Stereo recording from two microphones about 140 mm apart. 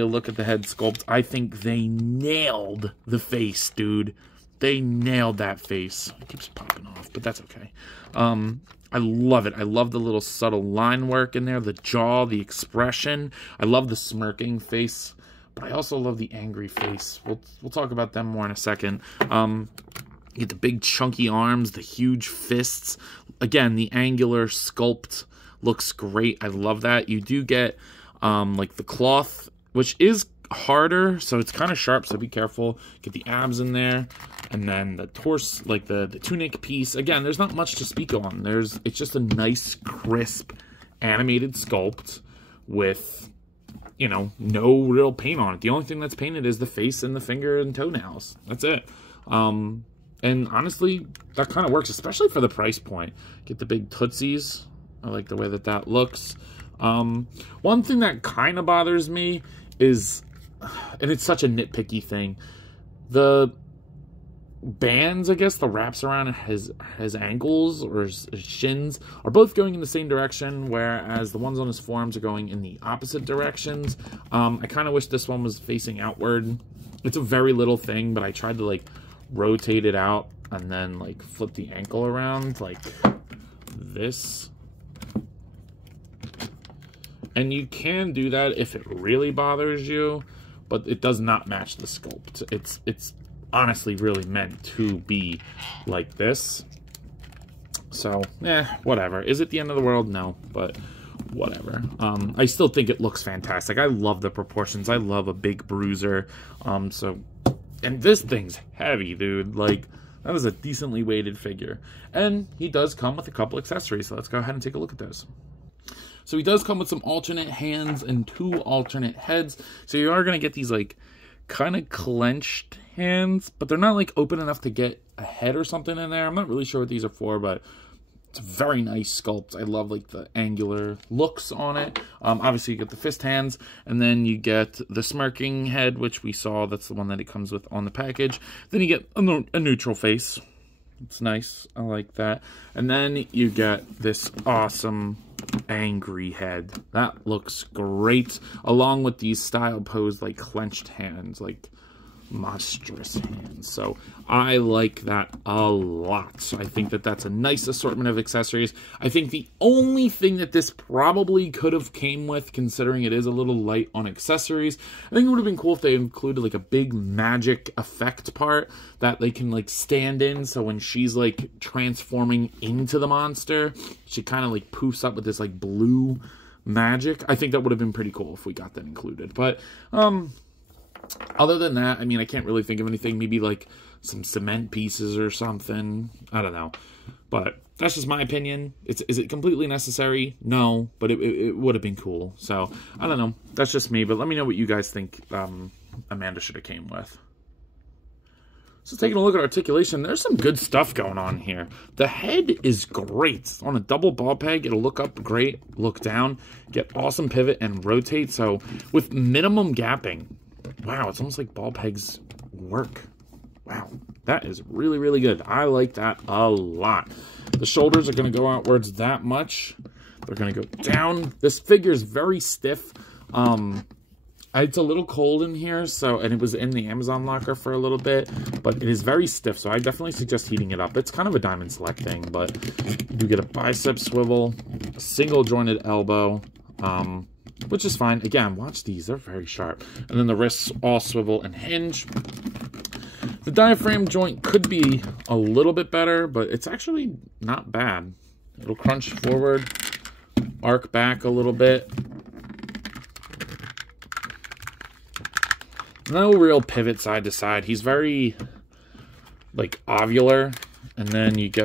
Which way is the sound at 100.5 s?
40° left (ahead or behind).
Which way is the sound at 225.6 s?
25° left (ahead or behind).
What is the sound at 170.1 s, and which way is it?
Speech, 20° left (ahead or behind).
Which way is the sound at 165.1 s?
25° left (ahead or behind).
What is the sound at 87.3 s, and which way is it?
Speech, 40° left (ahead or behind).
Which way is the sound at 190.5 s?
55° left (ahead or behind).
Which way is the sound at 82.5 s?
20° left (ahead or behind).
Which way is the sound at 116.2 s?
45° left (ahead or behind).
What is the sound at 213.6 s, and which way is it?
Dog, 25° left (ahead or behind).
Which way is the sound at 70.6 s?
15° left (ahead or behind).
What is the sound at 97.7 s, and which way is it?
Speech, 30° left (ahead or behind).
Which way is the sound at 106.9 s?
30° left (ahead or behind).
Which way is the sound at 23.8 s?
Centre (ahead or behind).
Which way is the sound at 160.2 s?
25° left (ahead or behind).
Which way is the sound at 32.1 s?
35° left (ahead or behind).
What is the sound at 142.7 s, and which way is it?
Speech, 15° left (ahead or behind).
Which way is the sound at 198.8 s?
20° left (ahead or behind).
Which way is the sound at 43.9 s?
40° left (ahead or behind).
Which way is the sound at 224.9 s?
65° left (ahead or behind).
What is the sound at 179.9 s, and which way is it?
Speech, 20° left (ahead or behind).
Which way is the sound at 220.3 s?
10° left (ahead or behind).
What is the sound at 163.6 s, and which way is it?
Speech, 50° left (ahead or behind).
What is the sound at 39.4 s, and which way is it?
Speech, 15° left (ahead or behind).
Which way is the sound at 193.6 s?
15° left (ahead or behind).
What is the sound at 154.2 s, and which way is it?
Speech, 35° left (ahead or behind).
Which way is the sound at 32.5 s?
55° left (ahead or behind).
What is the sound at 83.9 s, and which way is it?
Speech, 40° left (ahead or behind).